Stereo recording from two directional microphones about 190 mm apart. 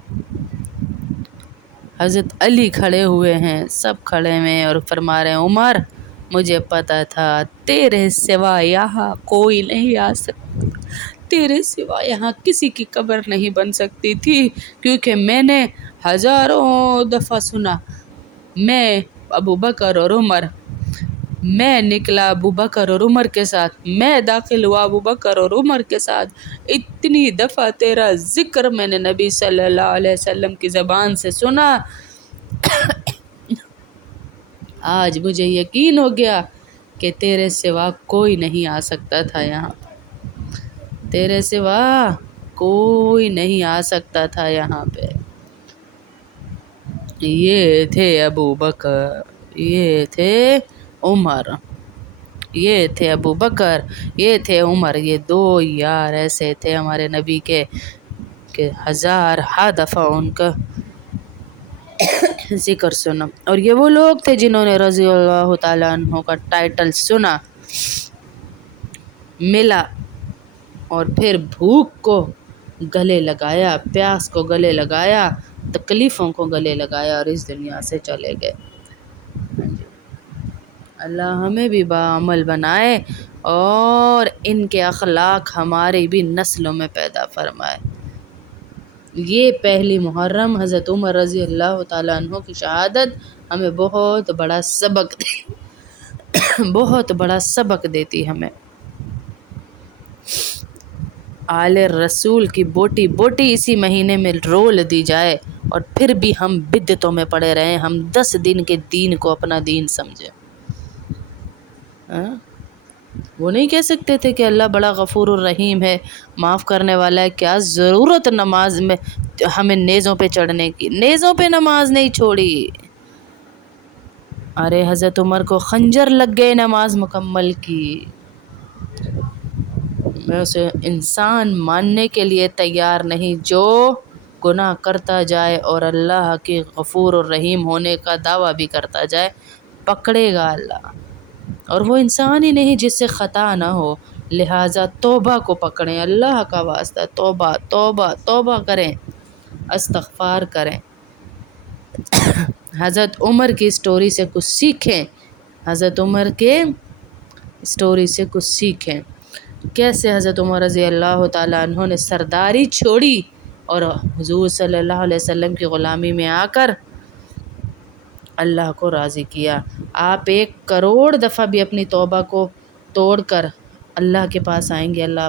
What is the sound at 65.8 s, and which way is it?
Speech, 55° right (ahead or behind).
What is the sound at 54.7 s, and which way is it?
Speech, 50° right (ahead or behind).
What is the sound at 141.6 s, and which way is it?
Speech, 45° right (ahead or behind).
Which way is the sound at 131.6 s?
45° right (ahead or behind).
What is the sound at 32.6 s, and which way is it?
Cough, 45° right (ahead or behind).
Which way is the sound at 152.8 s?
65° right (ahead or behind).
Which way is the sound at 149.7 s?
35° right (ahead or behind).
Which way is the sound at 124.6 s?
60° right (ahead or behind).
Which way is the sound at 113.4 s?
45° right (ahead or behind).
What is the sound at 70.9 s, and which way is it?
Speech, 40° right (ahead or behind).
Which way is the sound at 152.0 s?
65° right (ahead or behind).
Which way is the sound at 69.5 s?
65° right (ahead or behind).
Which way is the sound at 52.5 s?
65° right (ahead or behind).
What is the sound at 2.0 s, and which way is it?
Speech, 65° right (ahead or behind).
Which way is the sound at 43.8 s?
45° right (ahead or behind).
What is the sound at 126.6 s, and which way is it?
Speech, 50° right (ahead or behind).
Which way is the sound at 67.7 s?
40° right (ahead or behind).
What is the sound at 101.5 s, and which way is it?
Speech, 60° right (ahead or behind).